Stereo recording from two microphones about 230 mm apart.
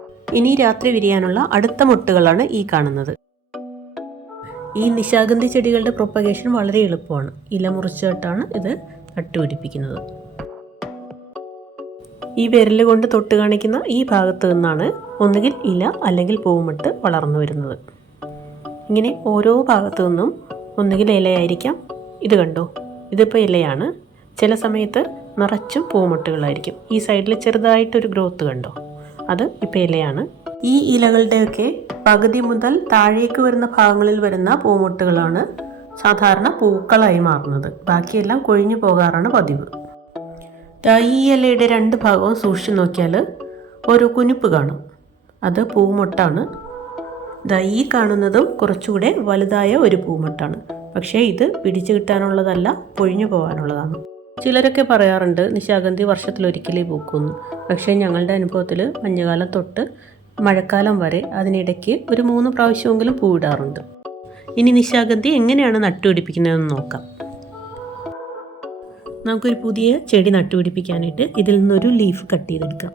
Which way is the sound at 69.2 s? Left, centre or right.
Centre.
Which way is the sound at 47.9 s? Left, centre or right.
Right.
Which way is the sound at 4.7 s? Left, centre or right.
Centre.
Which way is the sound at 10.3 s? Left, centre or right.
Centre.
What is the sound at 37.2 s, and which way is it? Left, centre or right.
Speech, right.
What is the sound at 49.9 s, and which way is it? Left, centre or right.
A woman's voice, centre.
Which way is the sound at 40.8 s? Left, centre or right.
Centre.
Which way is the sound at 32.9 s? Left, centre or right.
Right.